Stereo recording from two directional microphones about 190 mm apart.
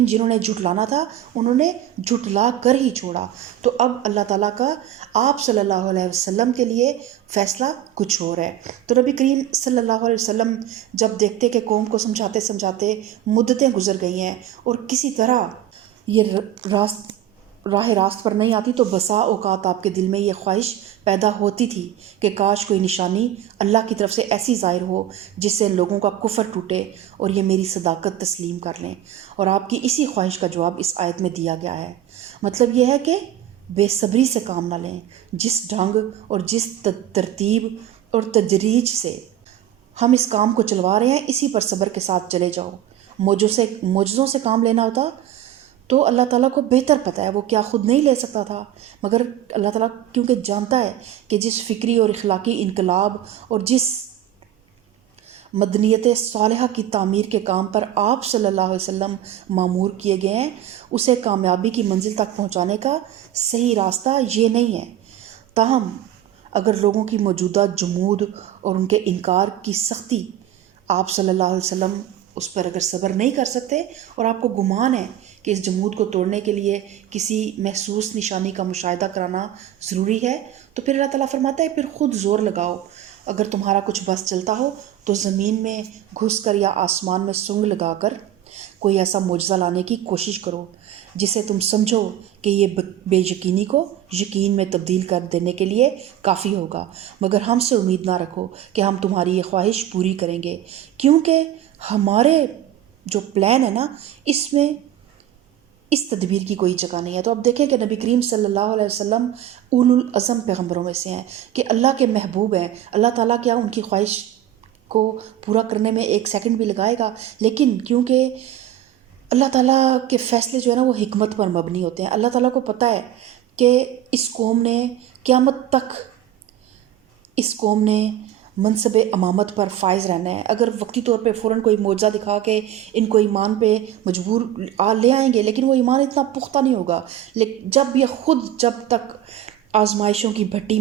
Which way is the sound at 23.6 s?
35° right (ahead or behind).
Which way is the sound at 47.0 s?
35° right (ahead or behind).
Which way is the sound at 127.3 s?
30° right (ahead or behind).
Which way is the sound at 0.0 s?
35° right (ahead or behind).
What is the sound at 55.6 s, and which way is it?
A woman's voice, 35° right (ahead or behind).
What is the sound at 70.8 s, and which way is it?
Speech, 35° right (ahead or behind).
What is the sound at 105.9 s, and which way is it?
A woman's voice, 35° right (ahead or behind).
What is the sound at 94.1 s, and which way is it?
A woman's voice, 35° right (ahead or behind).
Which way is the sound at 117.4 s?
35° right (ahead or behind).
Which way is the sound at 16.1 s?
25° right (ahead or behind).